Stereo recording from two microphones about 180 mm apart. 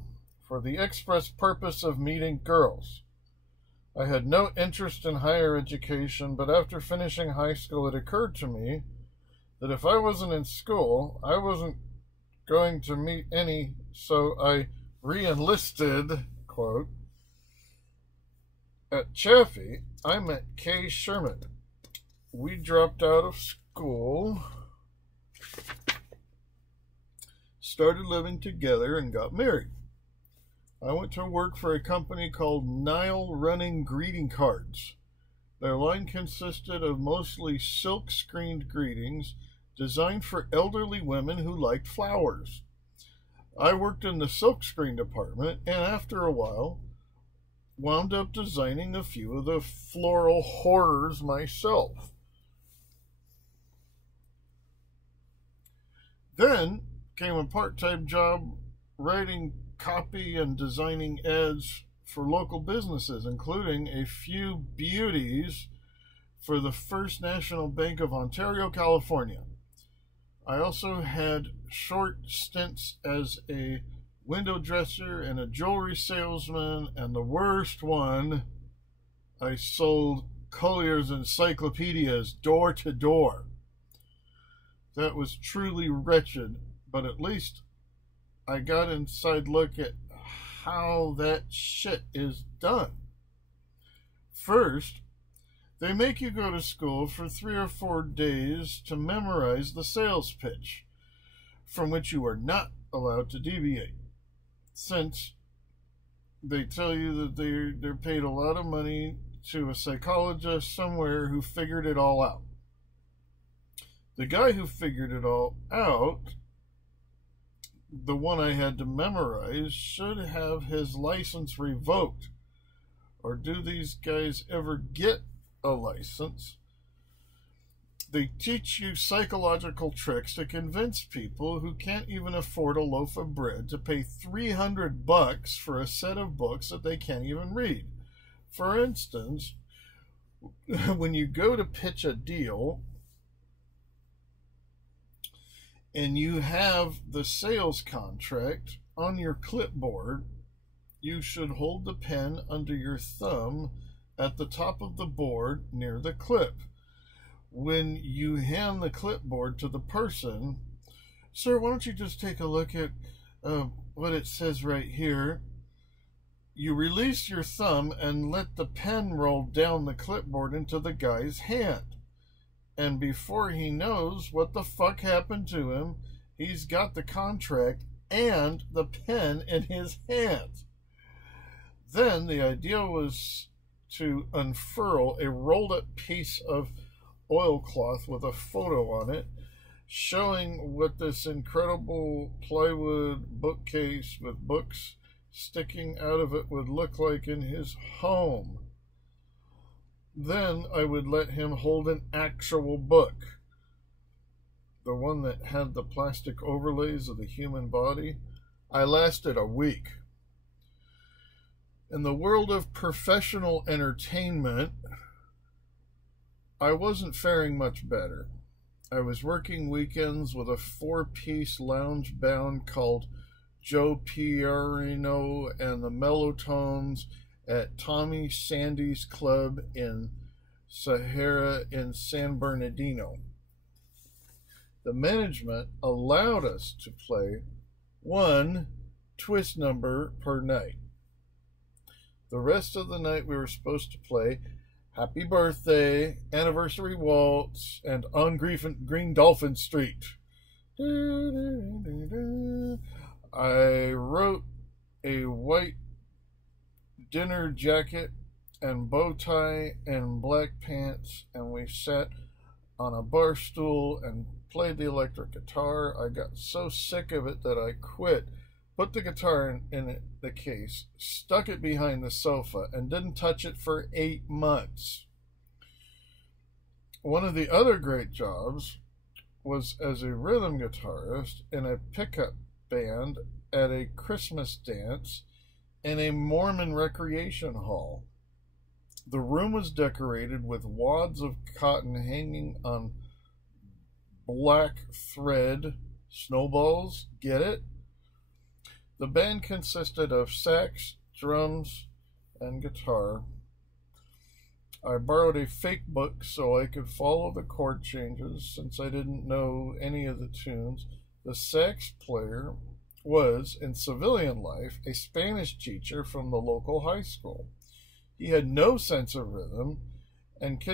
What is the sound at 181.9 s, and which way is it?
Speech, 20° left (ahead or behind).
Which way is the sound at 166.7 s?
15° left (ahead or behind).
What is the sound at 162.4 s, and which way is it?
Speech, 20° left (ahead or behind).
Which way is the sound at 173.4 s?
20° left (ahead or behind).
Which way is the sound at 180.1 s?
20° left (ahead or behind).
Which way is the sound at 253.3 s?
25° left (ahead or behind).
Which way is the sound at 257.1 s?
20° left (ahead or behind).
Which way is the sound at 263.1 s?
15° left (ahead or behind).